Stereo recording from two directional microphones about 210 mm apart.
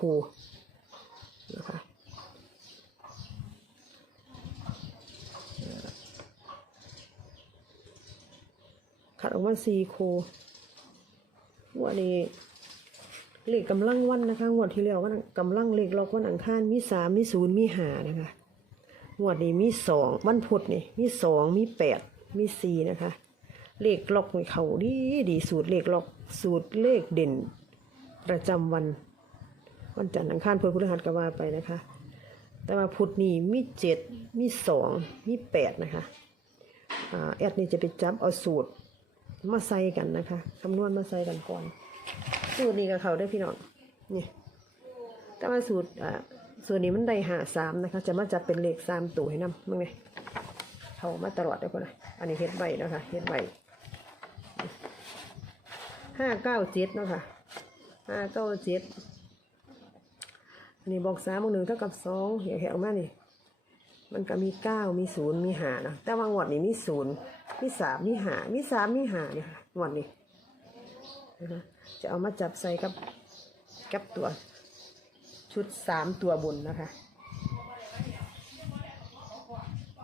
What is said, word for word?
พูนะคะขัดออกมาสี่คูวันนี้เลขกำลังวันนะคะงวดที่แล้ววันกำลังเลขล็อกวันอังคารมีสามมีศูนย์มีห้านะคะงวดนี้มีสองวันพุธนี่มีสองมีแปดมีสี่นะคะเลขล็อกในเขาดีดีสูตรเลขล็อกสูตรเลขเด่นประจำวันวันจันทร์อังคารพุธพฤหัสก็ว่าไปนะคะแต่ว่าพุธนี้มีเจ็ดมีสองมีแปดนะคะอ่าแอดนี่จะไปจับเอาสูตรมาใส่กันนะคะคำนวณมาใส่กันก่อนสูตรนี้กับเขาได้พี่น้องนี่แต่ว่าสูตรอ่าสูตรนี้มันได้หาสามนะคะจะมาจับเป็นเลขสามตัวให้นำมั้งไงเขามาตลอดเลยคนละอันนี้เฮ็ดใบนะคะเฮ็ดใบห้าเก้าเจ็ดเนาะค่ะห้าเก้าเจ็ดอันนี้บอกสามบอกหนึ่งเท่ากับสองเหี่ยวเหี่ยวมากนี่มันก็มีเก้ามีศูนย์มีหานะแต่ว่างวดนี้มีศูนย์มีสามมีหามีสามมีหาเนี่ยค่ะงวดนี้นะคะจะเอามาจับใส่กับกับตัวชุดสามตัวบนนะคะ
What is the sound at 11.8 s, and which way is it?
Speech, 30° right (ahead or behind).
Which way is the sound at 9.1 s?
30° right (ahead or behind).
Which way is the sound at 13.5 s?
30° right (ahead or behind).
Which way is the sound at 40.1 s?
30° right (ahead or behind).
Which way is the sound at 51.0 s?
5° left (ahead or behind).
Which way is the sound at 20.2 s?
35° right (ahead or behind).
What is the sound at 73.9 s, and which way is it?
Speech, centre (ahead or behind).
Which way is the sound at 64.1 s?
10° left (ahead or behind).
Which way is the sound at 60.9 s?
10° left (ahead or behind).